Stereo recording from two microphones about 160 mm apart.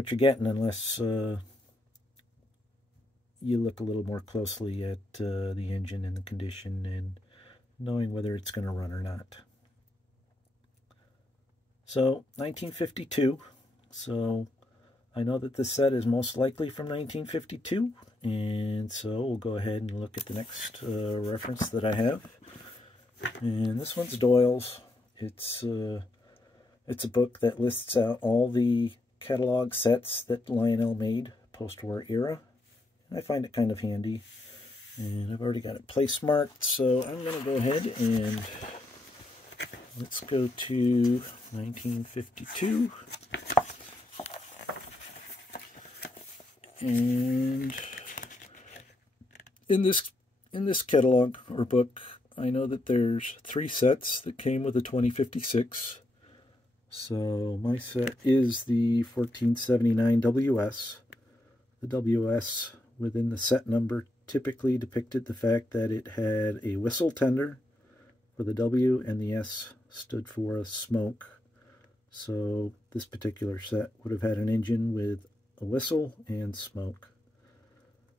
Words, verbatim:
what you're getting unless uh, you look a little more closely at uh, the engine and the condition and knowing whether it's going to run or not. So, nineteen fifty-two. So, I know that this set is most likely from nineteen fifty-two. And so, we'll go ahead and look at the next uh, reference that I have. And this one's Doyle's. It's, uh, it's a book that lists out all the catalog sets that Lionel made post-war era. And I find it kind of handy. And I've already got it place marked, so I'm going to go ahead and let's go to nineteen fifty-two. And in this in this catalog or book, I know that there's three sets that came with a twenty fifty-six. So my set is the fourteen seventy-nine W S. The W S within the set number typically depicted the fact that it had a whistle tender for the W, and the S stood for a smoke. So this particular set would have had an engine with a whistle and smoke.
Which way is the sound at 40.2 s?
35° left (ahead or behind).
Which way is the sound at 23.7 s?
20° left (ahead or behind).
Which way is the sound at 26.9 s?
30° left (ahead or behind).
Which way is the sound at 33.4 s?
35° left (ahead or behind).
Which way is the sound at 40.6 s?
50° left (ahead or behind).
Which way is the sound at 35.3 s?
30° left (ahead or behind).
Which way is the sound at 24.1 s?
35° left (ahead or behind).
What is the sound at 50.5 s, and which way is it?
Speech, 35° left (ahead or behind).